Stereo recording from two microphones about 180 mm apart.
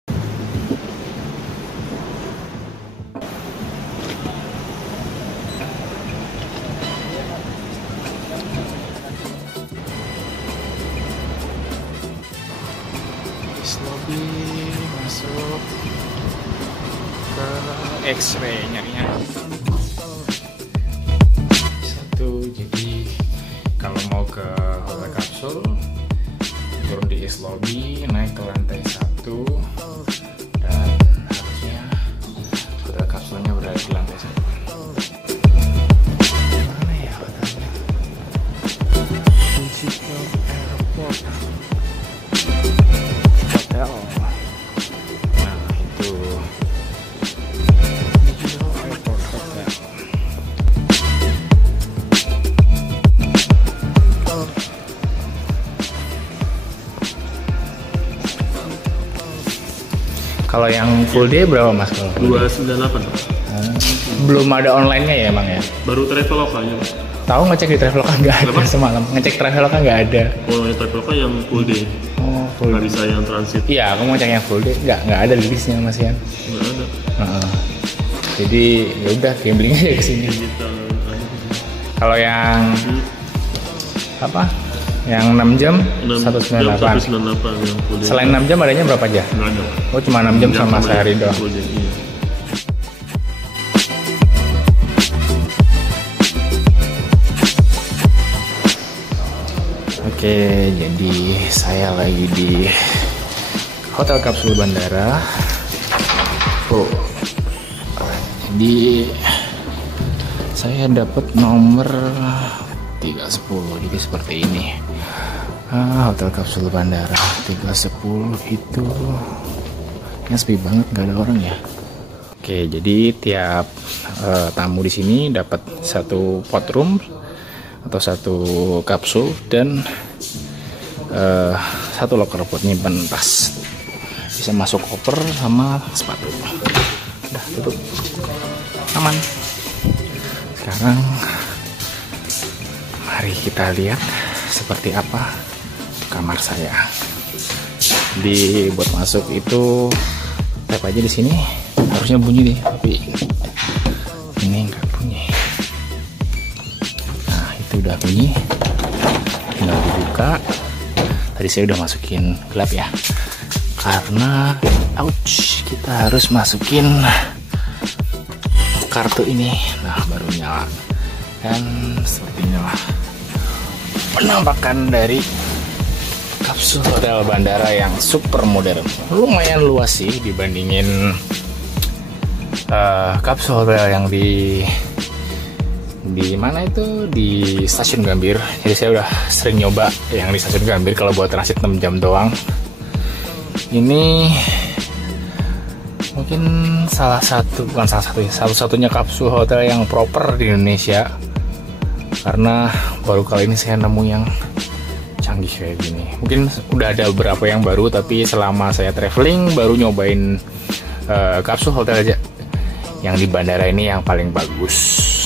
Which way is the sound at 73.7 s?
10° right (ahead or behind).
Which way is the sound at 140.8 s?
15° right (ahead or behind).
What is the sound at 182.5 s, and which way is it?
Speech, 10° right (ahead or behind).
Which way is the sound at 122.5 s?
10° right (ahead or behind).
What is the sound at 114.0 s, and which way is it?
Speech, 5° right (ahead or behind).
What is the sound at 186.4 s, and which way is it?
Speech, 20° right (ahead or behind).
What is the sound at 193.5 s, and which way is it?
Music, centre (ahead or behind).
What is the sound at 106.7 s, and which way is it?
Speech, 20° right (ahead or behind).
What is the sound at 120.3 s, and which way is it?
Speech, 15° right (ahead or behind).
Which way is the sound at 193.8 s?
10° right (ahead or behind).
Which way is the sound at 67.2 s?
10° right (ahead or behind).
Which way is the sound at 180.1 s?
5° right (ahead or behind).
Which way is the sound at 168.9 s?
Centre (ahead or behind).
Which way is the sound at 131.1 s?
5° right (ahead or behind).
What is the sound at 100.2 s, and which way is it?
Speech, 10° right (ahead or behind).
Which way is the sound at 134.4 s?
5° left (ahead or behind).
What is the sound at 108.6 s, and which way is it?
Speech, 20° right (ahead or behind).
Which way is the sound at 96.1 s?
Centre (ahead or behind).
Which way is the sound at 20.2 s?
Centre (ahead or behind).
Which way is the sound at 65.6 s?
5° left (ahead or behind).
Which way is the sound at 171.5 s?
Centre (ahead or behind).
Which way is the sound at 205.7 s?
Centre (ahead or behind).